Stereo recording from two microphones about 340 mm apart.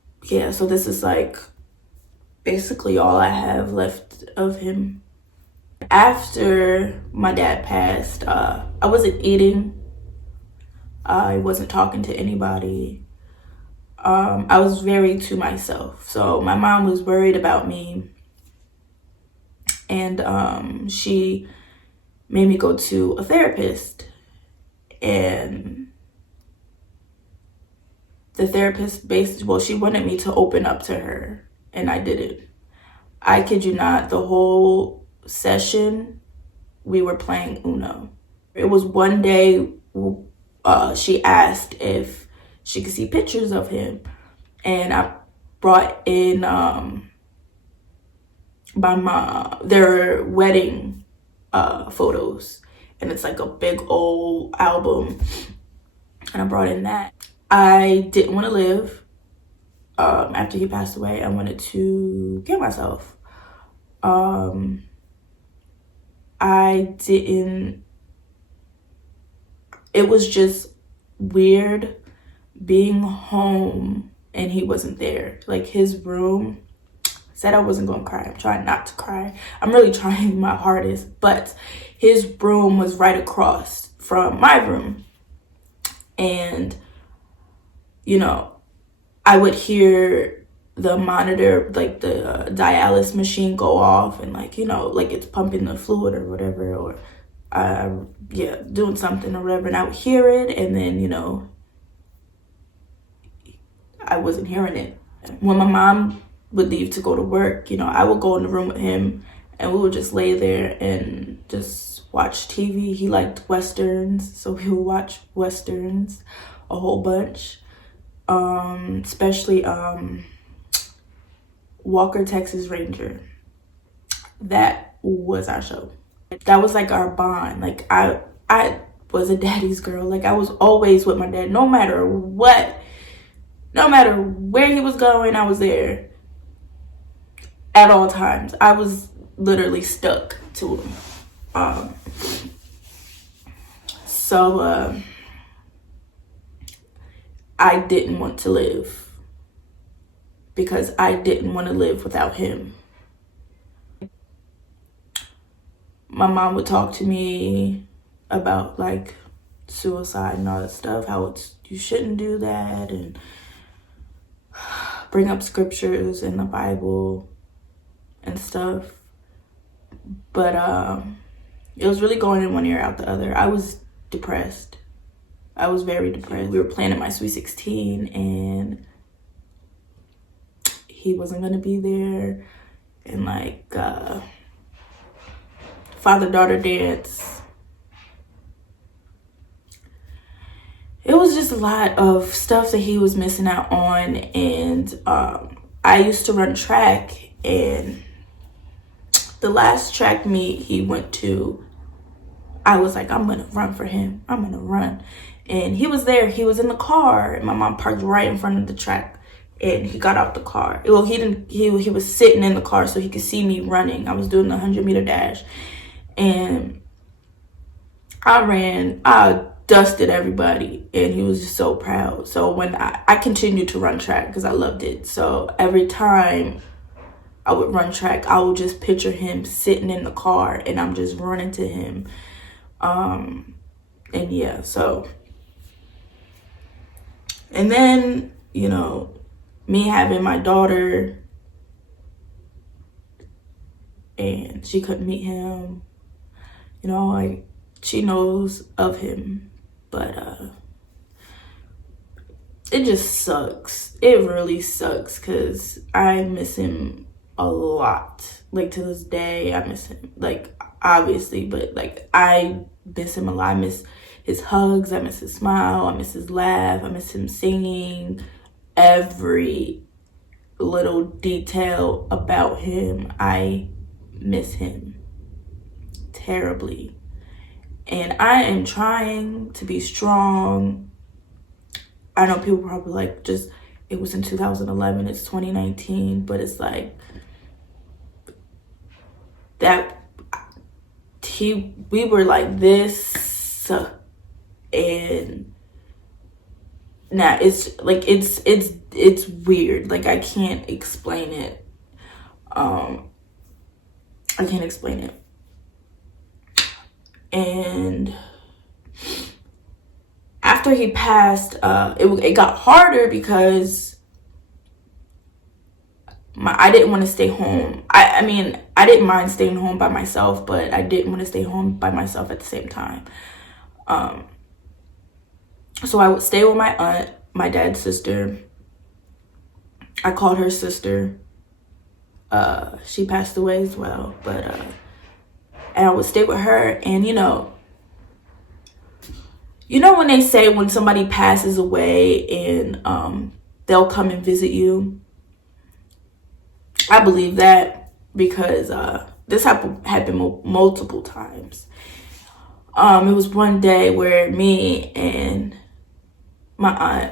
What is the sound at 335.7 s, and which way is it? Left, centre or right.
A woman's voice, centre.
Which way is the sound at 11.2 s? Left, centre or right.
Centre.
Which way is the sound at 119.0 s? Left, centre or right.
Centre.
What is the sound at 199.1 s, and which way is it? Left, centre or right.
Speech, centre.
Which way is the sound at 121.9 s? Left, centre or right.
Centre.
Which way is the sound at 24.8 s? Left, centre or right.
Centre.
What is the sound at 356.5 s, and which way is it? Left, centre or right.
Speech, centre.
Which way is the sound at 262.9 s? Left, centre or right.
Centre.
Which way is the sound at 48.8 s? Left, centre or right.
Centre.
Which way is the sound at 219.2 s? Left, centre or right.
Left.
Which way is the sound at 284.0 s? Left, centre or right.
Centre.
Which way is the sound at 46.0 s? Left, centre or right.
Centre.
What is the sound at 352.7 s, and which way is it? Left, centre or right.
A woman's voice, centre.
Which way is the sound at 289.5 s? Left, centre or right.
Centre.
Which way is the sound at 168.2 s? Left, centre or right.
Centre.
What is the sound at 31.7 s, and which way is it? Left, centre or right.
Speech, centre.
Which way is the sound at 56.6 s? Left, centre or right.
Centre.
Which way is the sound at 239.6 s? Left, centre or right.
Centre.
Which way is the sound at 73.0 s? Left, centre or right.
Left.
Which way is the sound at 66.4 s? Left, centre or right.
Centre.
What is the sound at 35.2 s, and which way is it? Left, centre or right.
Speech, centre.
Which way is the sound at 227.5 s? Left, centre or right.
Centre.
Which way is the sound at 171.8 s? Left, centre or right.
Centre.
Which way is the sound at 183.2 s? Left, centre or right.
Centre.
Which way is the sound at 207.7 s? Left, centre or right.
Centre.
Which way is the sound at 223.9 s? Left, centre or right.
Centre.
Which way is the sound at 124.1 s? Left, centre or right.
Centre.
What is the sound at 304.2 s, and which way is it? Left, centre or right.
Speech, centre.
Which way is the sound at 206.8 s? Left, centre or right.
Left.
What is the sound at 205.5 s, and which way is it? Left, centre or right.
Speech, centre.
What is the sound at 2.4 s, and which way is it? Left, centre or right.
Speech, centre.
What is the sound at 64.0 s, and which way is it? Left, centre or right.
Speech, centre.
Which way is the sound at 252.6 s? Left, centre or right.
Centre.